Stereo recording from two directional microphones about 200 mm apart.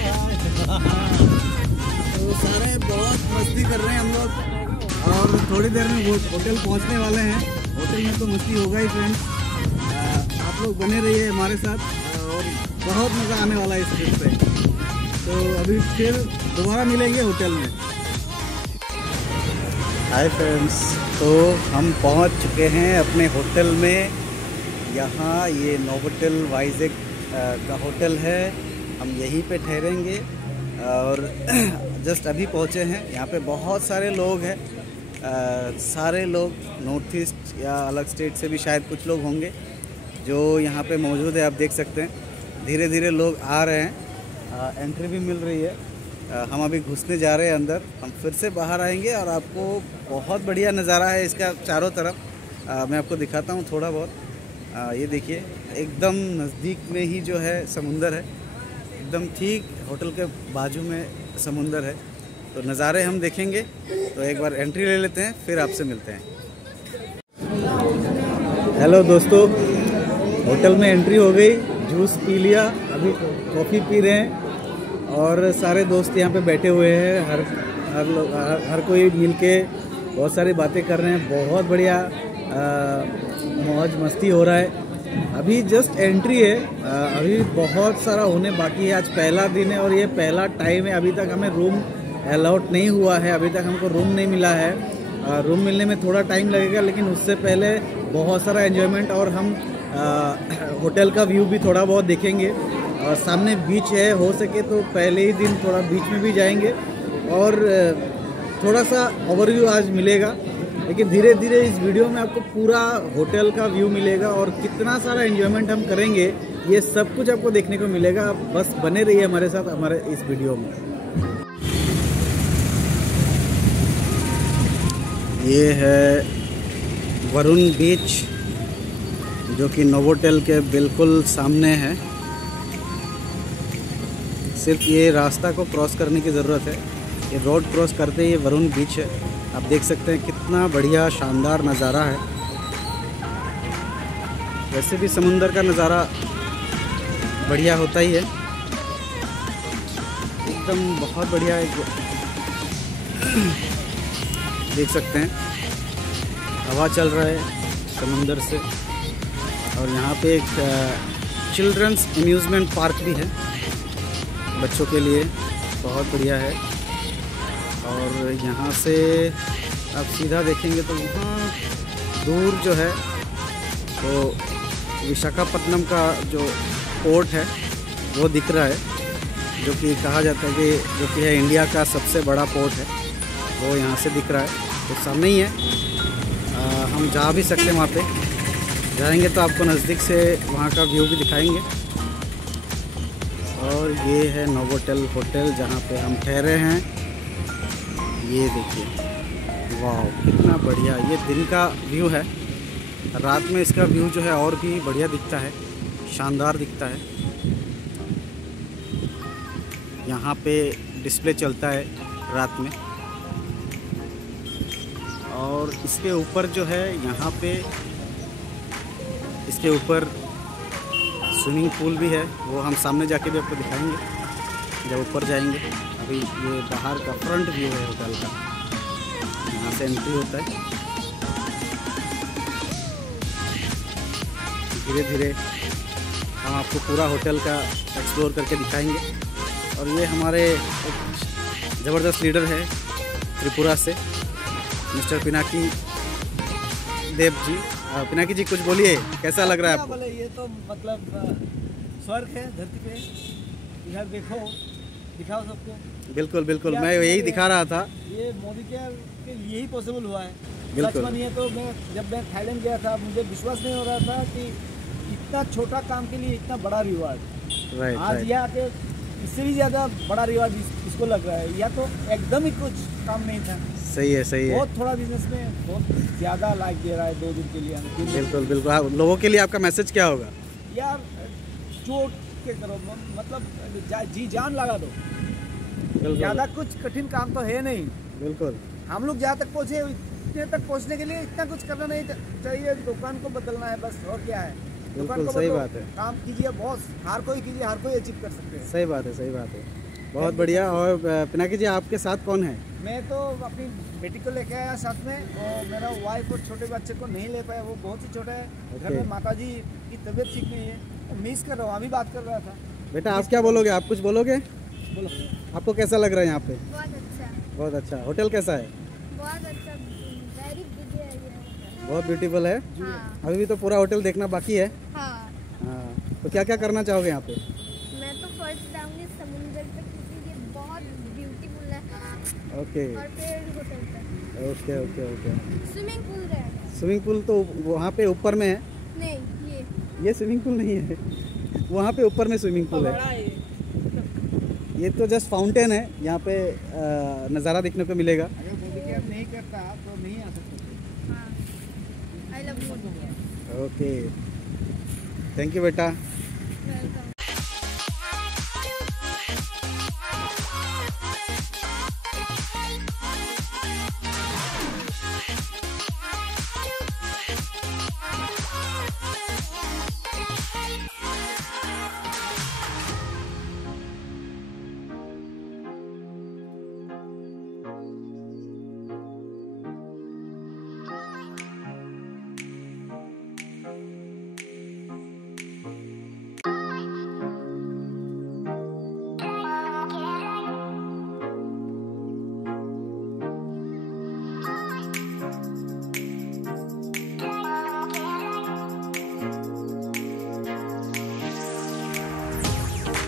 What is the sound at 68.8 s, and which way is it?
Speech, 5° right (ahead or behind).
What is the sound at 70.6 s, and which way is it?
Speech, 5° right (ahead or behind).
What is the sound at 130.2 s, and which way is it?
Speech, 5° left (ahead or behind).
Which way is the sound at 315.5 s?
Centre (ahead or behind).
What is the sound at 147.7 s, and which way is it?
Speech, centre (ahead or behind).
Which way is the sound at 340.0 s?
10° left (ahead or behind).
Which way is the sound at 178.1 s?
5° left (ahead or behind).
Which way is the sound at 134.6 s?
5° left (ahead or behind).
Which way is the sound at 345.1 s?
15° left (ahead or behind).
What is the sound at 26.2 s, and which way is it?
Speech, 10° left (ahead or behind).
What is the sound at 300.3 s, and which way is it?
Speech, centre (ahead or behind).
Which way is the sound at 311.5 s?
20° right (ahead or behind).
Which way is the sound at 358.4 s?
Centre (ahead or behind).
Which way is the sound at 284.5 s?
10° right (ahead or behind).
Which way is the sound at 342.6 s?
35° right (ahead or behind).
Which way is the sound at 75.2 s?
5° right (ahead or behind).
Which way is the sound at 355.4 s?
Centre (ahead or behind).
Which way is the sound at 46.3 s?
10° left (ahead or behind).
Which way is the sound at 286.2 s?
5° right (ahead or behind).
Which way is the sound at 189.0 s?
5° left (ahead or behind).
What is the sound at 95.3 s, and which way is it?
Speech, 5° right (ahead or behind).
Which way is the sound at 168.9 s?
5° left (ahead or behind).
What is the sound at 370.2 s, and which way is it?
Music, centre (ahead or behind).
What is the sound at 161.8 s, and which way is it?
Speech, centre (ahead or behind).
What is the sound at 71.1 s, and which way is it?
Speech, 5° right (ahead or behind).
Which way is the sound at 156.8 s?
Centre (ahead or behind).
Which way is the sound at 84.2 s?
5° right (ahead or behind).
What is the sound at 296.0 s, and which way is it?
Speech, 20° right (ahead or behind).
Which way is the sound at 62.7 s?
Centre (ahead or behind).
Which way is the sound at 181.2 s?
5° left (ahead or behind).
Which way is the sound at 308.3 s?
20° right (ahead or behind).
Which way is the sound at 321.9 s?
5° right (ahead or behind).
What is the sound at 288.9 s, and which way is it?
Speech, 15° right (ahead or behind).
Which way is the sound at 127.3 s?
5° left (ahead or behind).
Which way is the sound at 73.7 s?
5° right (ahead or behind).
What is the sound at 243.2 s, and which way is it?
Music, centre (ahead or behind).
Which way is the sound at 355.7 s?
Centre (ahead or behind).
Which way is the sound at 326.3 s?
5° right (ahead or behind).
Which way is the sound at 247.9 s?
5° right (ahead or behind).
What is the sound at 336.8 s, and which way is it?
Speech, centre (ahead or behind).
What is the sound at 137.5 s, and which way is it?
Speech, centre (ahead or behind).